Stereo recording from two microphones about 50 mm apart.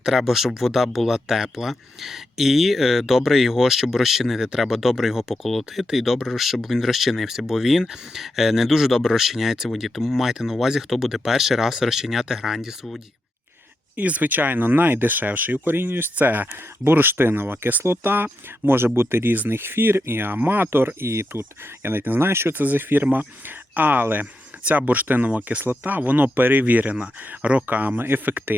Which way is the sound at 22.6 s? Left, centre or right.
Right.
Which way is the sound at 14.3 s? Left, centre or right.
Right.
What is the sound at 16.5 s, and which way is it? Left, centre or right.
Speech, right.